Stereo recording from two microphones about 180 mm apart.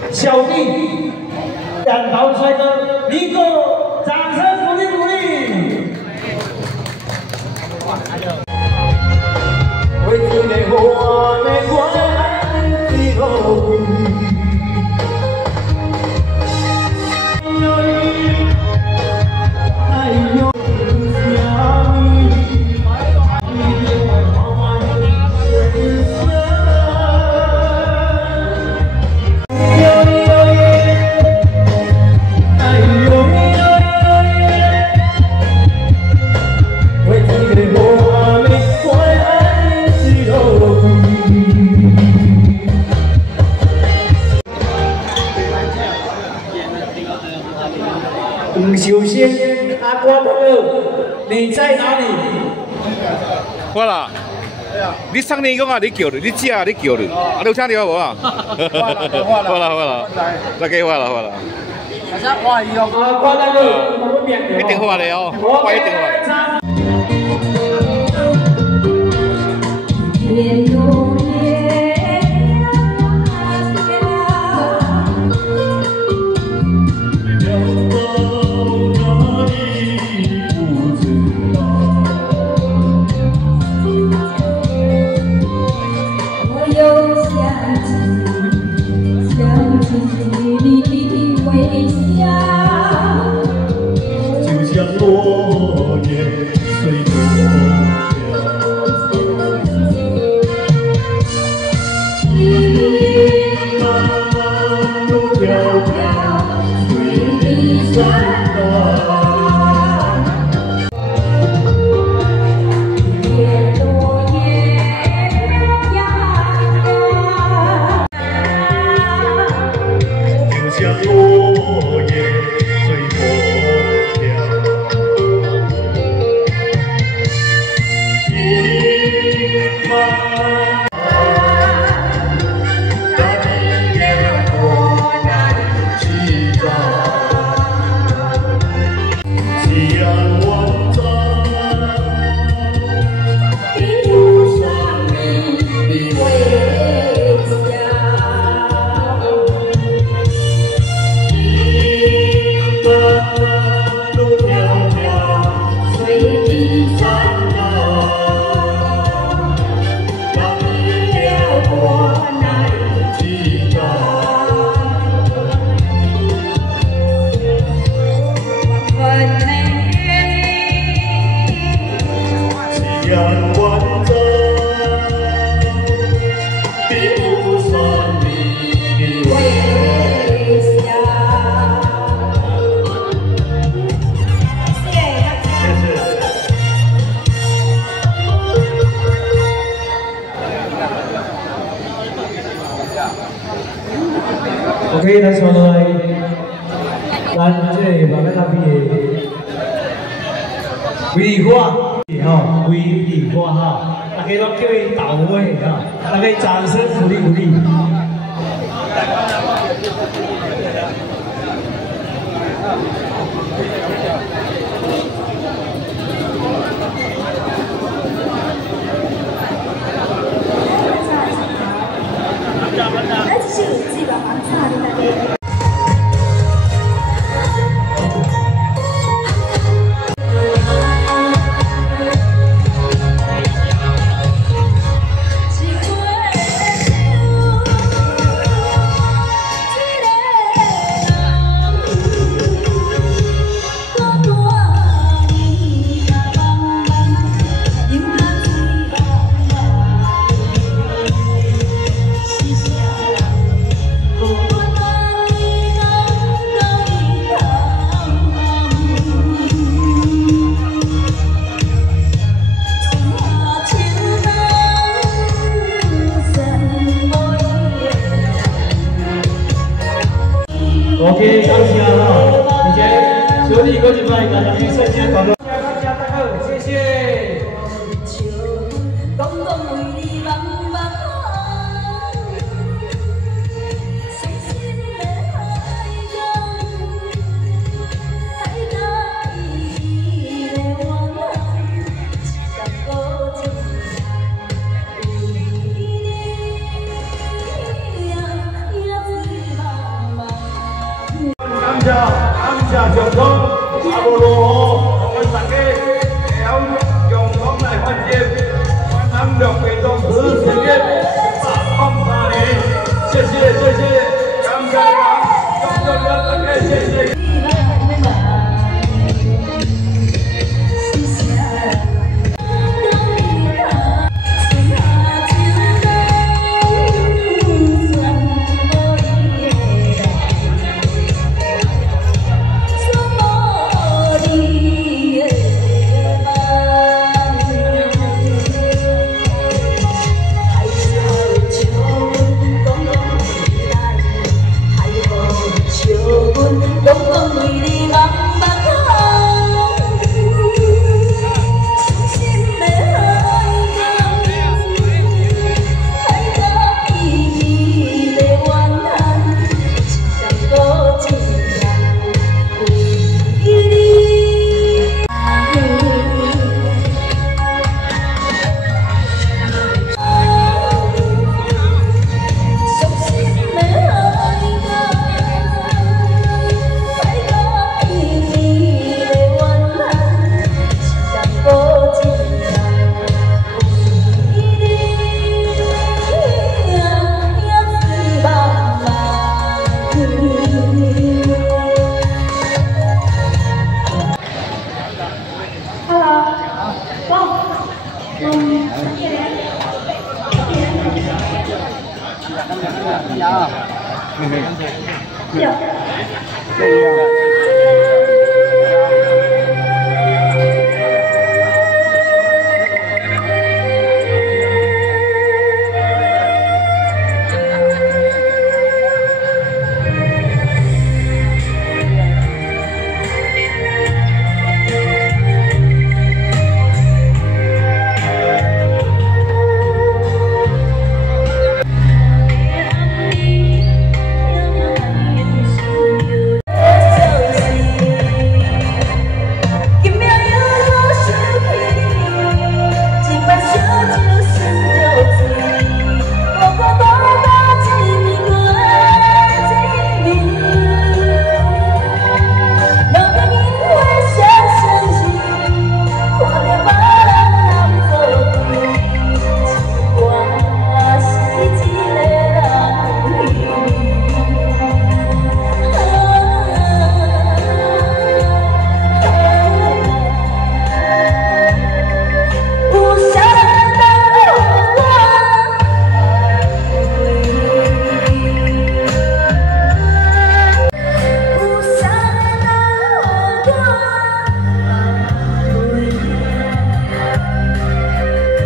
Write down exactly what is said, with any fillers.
小弟感陶帅哥李狗，掌声鼓励鼓励。为今年我们关的路，哎呦，黄秀仙，阿瓜朋友，你在哪里？我啦，你上年讲啊，你叫的，你姐啊，你叫的，啊，你有听到无啊？我啦我啦，大家我啦我啦。阿瓜那个，一定发的哦，我一定发。OK， 咱坐落来，咱这慢慢那边的桂花吼，桂花哈，大家拢叫伊到位哈，大家掌声鼓励鼓励。那只是有几个黄色的那边。 OK， 感谢哈，而且小弟哥一摆，大家比赛先讨论。大家大家大家，谢谢。感謝上蒼，阿無落雨，我大家要用光來換接，萬能六分鐘十時間，八方大禮，謝謝謝謝，感謝感，中中人大家謝謝。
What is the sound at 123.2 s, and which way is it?
Music, 90° left.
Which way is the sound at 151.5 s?
40° left (ahead or behind).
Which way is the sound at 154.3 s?
40° left (ahead or behind).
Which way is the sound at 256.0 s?
35° left (ahead or behind).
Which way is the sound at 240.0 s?
45° left (ahead or behind).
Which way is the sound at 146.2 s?
50° left (ahead or behind).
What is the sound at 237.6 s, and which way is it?
Music, 45° left (ahead or behind).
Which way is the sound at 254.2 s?
35° left (ahead or behind).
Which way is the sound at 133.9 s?
45° left (ahead or behind).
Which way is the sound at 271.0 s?
40° left (ahead or behind).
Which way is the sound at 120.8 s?
90° left.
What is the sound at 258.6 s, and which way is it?
Music, 40° left (ahead or behind).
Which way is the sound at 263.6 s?
65° left (ahead or behind).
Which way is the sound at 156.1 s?
45° left (ahead or behind).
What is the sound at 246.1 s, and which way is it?
Music, 40° left (ahead or behind).